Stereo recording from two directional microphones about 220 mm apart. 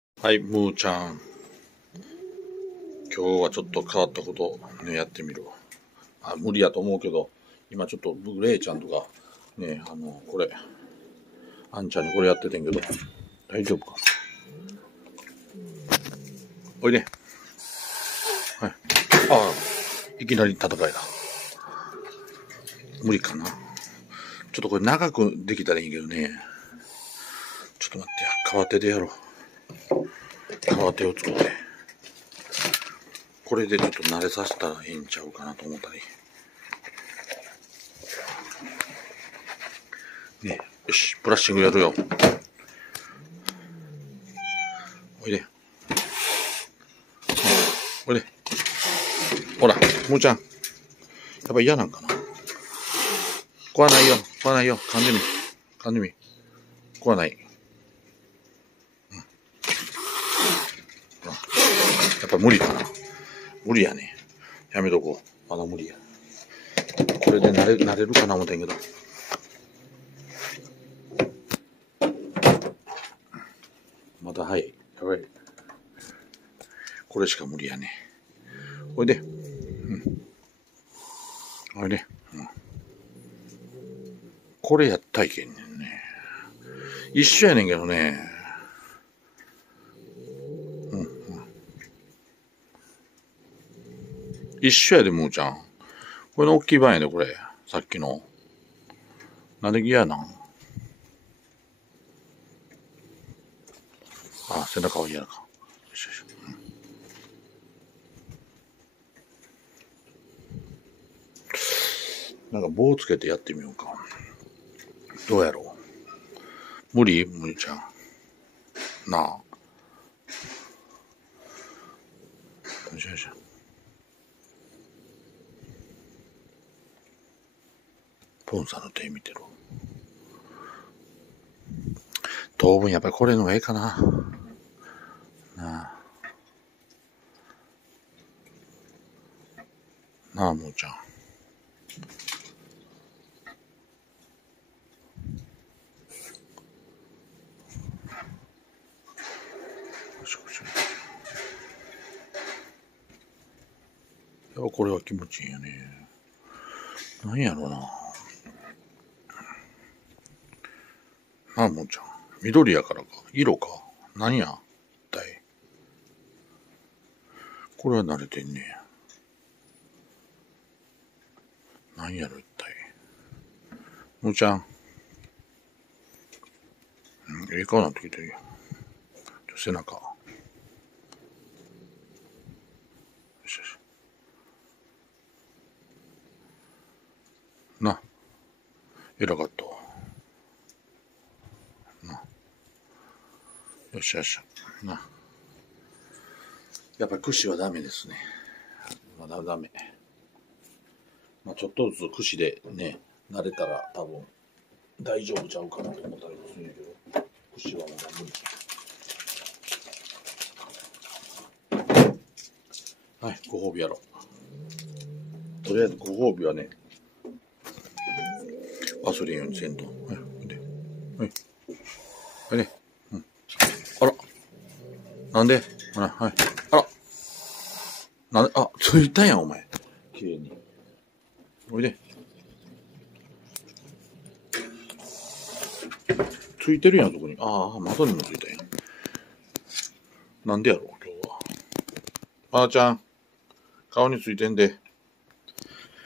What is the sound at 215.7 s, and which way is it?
Speech, 5° left (ahead or behind).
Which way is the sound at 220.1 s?
15° left (ahead or behind).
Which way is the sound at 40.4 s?
5° right (ahead or behind).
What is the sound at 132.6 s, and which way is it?
Speech, 30° left (ahead or behind).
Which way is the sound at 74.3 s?
20° left (ahead or behind).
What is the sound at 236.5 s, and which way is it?
Speech, 30° left (ahead or behind).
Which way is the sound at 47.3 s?
10° right (ahead or behind).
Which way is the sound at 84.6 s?
10° left (ahead or behind).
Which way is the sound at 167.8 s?
10° left (ahead or behind).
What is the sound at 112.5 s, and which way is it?
Speech, 30° left (ahead or behind).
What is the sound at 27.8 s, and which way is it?
Speech, 20° left (ahead or behind).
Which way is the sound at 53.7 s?
Centre (ahead or behind).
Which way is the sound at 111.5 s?
5° left (ahead or behind).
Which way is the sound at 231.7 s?
40° left (ahead or behind).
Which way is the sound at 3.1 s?
5° right (ahead or behind).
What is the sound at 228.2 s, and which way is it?
Speech, 15° left (ahead or behind).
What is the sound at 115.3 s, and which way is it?
Speech, 10° left (ahead or behind).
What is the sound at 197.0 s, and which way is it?
Speech, 25° left (ahead or behind).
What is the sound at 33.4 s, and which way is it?
Speech, 5° right (ahead or behind).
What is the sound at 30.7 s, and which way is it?
Speech, 5° left (ahead or behind).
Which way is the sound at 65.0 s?
20° left (ahead or behind).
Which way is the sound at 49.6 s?
Centre (ahead or behind).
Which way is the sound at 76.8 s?
5° left (ahead or behind).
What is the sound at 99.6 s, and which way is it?
Speech, 5° left (ahead or behind).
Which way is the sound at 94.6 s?
5° left (ahead or behind).